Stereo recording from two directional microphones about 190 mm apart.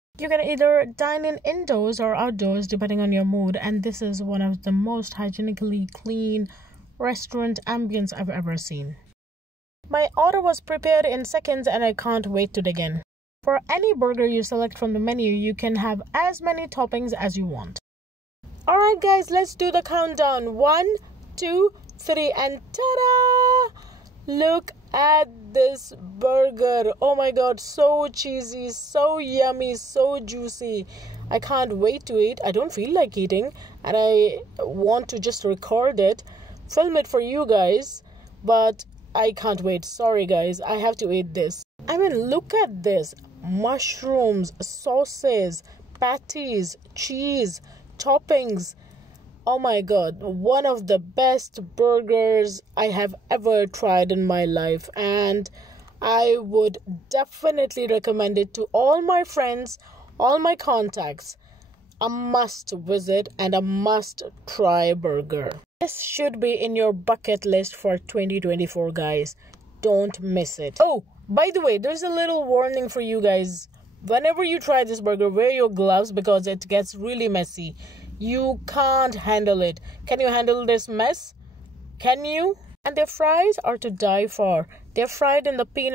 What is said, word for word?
You can either dine in indoors or outdoors depending on your mood, and this is one of the most hygienically clean restaurant ambience I've ever seen. My order was prepared in seconds and I can't wait to dig in. For any burger you select from the menu, you can have as many toppings as you want. Alright guys, let's do the countdown. One, two, three, and ta-da! Look at this burger. Oh my god, so cheesy, so yummy, so juicy. I can't wait to eat. I don't feel like eating and I want to just record it, film it for you guys, but I can't wait. Sorry guys, I have to eat this. I mean, look at this. Mushrooms, sauces, patties, cheese, toppings. Oh my god, one of the best burgers I have ever tried in my life, and I would definitely recommend it to all my friends, all my contacts. A must visit and a must try burger. This should be in your bucket list for twenty twenty-four, guys. Don't miss it. Oh, by the way, there's a little warning for you guys. Whenever you try this burger, wear your gloves because it gets really messy. You can't handle it. Can you handle this mess? Can you? And their fries are to die for. They're fried in the peanut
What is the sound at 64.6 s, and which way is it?
A woman's voice, 20° right (ahead or behind).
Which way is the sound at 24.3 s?
20° right (ahead or behind).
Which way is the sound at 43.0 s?
15° right (ahead or behind).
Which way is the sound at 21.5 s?
15° right (ahead or behind).